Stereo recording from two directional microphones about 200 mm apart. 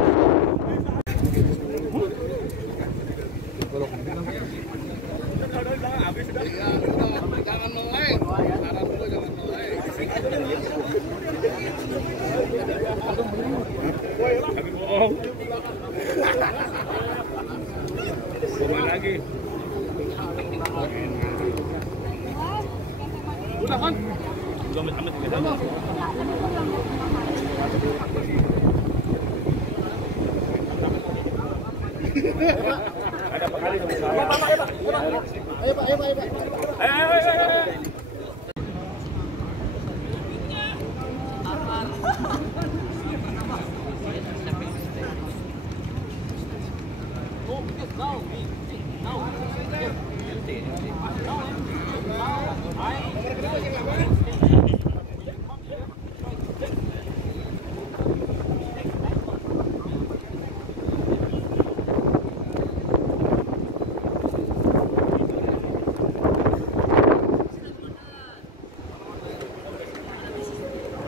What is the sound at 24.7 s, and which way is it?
Speech, 35° right (ahead or behind).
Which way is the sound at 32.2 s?
50° right (ahead or behind).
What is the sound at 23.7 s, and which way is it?
Vehicle, 10° right (ahead or behind).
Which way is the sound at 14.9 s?
65° right (ahead or behind).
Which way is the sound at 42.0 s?
30° left (ahead or behind).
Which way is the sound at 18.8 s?
65° right (ahead or behind).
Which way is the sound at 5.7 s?
55° left (ahead or behind).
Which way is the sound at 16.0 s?
55° left (ahead or behind).